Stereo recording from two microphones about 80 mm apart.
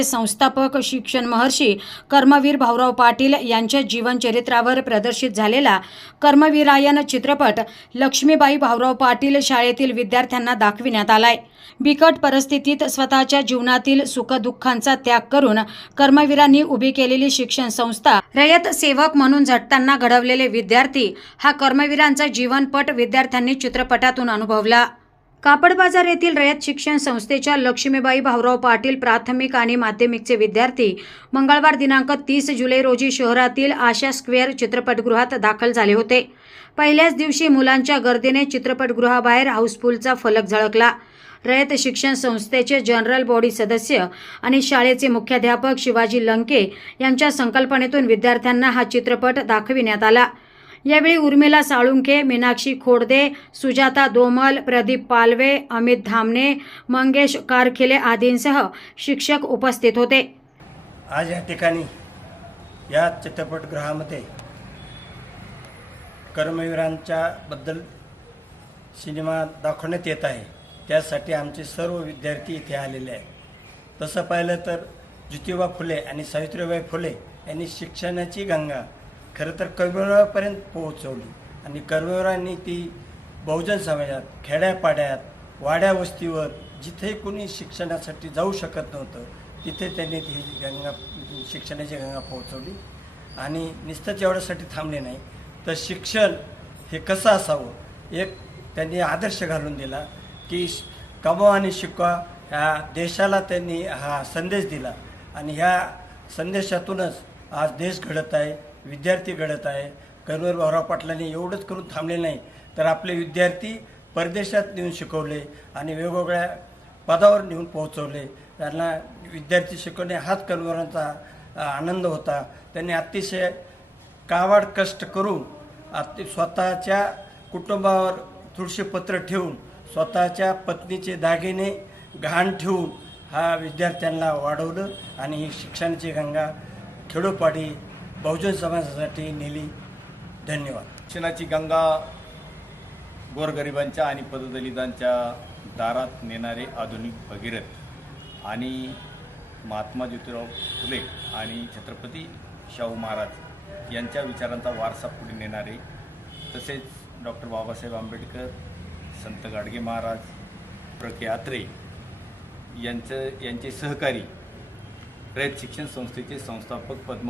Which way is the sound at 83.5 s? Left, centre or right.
Centre.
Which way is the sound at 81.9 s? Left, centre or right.
Centre.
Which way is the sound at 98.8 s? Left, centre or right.
Centre.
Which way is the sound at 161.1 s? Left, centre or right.
Centre.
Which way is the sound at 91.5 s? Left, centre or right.
Centre.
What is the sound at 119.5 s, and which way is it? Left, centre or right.
A man's voice, centre.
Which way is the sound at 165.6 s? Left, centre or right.
Centre.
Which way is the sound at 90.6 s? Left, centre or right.
Right.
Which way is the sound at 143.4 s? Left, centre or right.
Centre.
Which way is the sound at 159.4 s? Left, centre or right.
Centre.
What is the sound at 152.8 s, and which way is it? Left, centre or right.
A man's voice, centre.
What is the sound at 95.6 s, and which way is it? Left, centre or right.
A man's voice, centre.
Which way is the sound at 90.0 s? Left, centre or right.
Centre.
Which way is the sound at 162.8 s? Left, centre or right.
Centre.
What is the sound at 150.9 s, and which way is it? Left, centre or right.
Speech, centre.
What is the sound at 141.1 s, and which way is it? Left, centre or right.
A man's voice, centre.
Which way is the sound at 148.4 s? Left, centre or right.
Centre.